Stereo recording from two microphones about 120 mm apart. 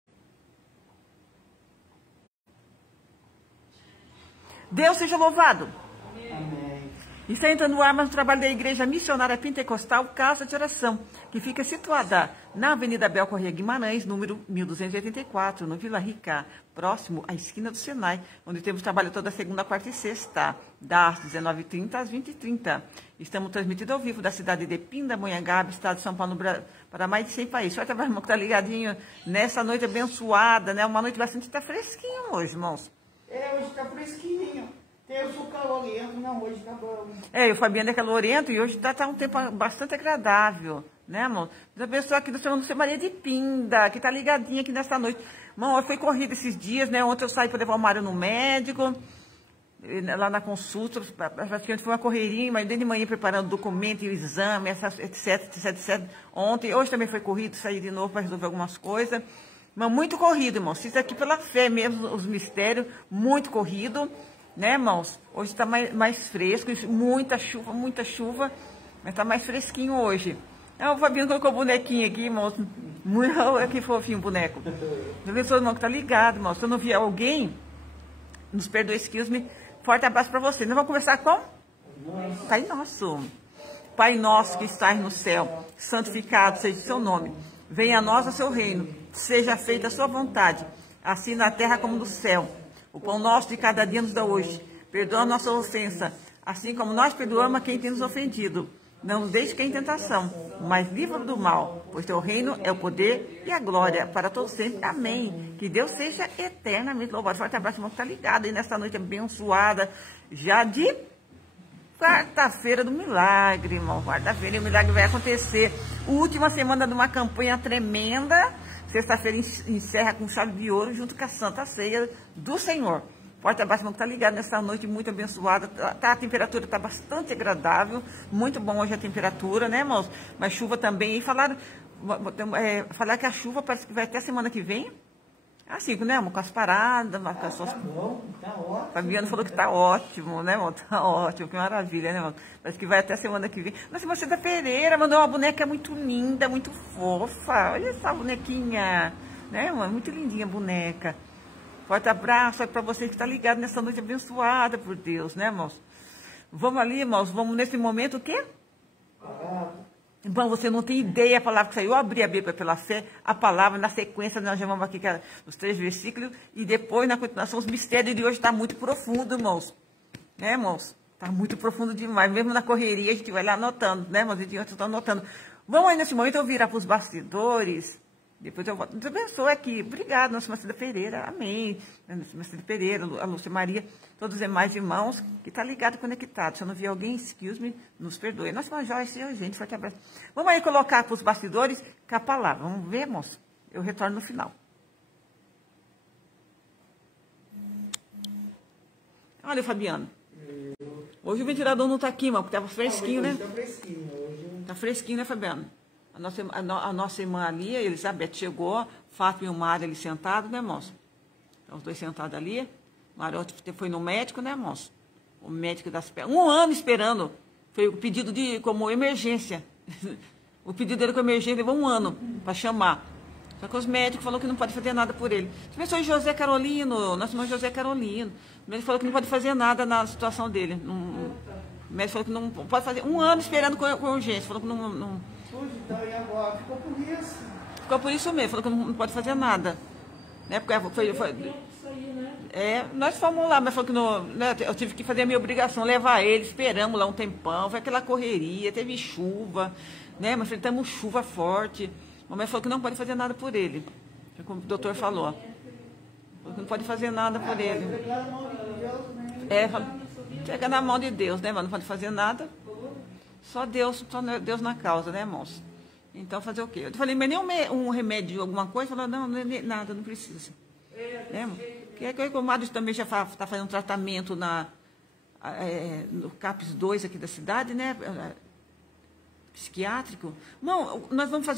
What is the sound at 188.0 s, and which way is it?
A man's voice, 20° right (ahead or behind).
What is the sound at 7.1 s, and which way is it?
A man's voice, 15° right (ahead or behind).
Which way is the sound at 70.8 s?
15° right (ahead or behind).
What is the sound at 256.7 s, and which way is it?
A man's voice, centre (ahead or behind).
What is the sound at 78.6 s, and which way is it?
A man's voice, 10° right (ahead or behind).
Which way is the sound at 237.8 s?
Centre (ahead or behind).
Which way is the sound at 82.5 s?
15° right (ahead or behind).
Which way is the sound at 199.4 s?
Centre (ahead or behind).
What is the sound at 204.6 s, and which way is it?
Speech, centre (ahead or behind).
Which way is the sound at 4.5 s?
15° right (ahead or behind).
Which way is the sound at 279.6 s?
Centre (ahead or behind).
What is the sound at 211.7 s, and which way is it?
A man's voice, centre (ahead or behind).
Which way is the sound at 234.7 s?
Centre (ahead or behind).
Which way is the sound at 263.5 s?
Centre (ahead or behind).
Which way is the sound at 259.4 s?
Centre (ahead or behind).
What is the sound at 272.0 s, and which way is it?
A man's voice, centre (ahead or behind).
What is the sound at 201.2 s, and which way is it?
Speech, centre (ahead or behind).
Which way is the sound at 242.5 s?
Centre (ahead or behind).